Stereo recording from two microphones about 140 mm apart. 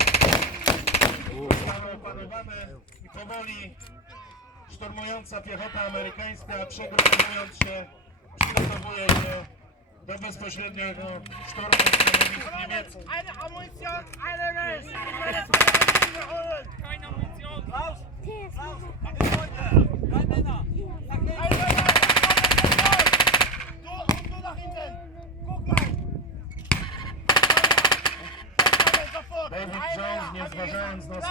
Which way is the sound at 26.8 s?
35° left (ahead or behind).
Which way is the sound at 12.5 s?
40° left (ahead or behind).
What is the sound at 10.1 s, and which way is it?
Speech, 50° left (ahead or behind).